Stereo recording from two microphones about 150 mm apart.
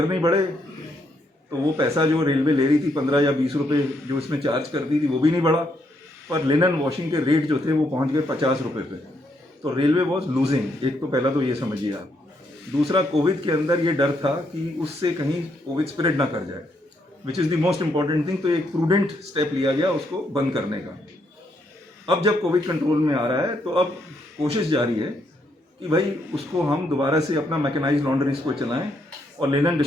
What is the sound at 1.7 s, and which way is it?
Speech, 20° right (ahead or behind).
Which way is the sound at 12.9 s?
30° right (ahead or behind).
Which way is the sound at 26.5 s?
25° right (ahead or behind).